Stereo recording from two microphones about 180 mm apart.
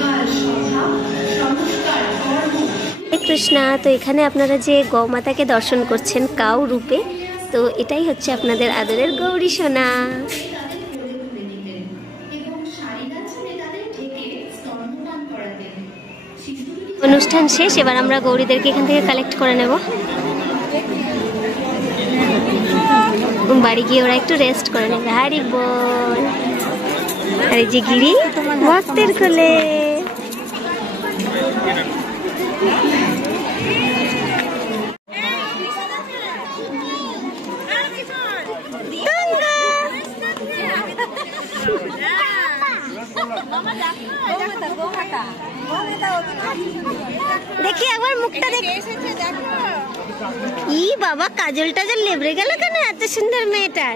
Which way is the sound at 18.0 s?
Centre (ahead or behind).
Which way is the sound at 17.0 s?
Centre (ahead or behind).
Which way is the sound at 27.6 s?
5° right (ahead or behind).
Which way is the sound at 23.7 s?
Centre (ahead or behind).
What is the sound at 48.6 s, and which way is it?
Speech, 55° right (ahead or behind).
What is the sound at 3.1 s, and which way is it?
Speech, centre (ahead or behind).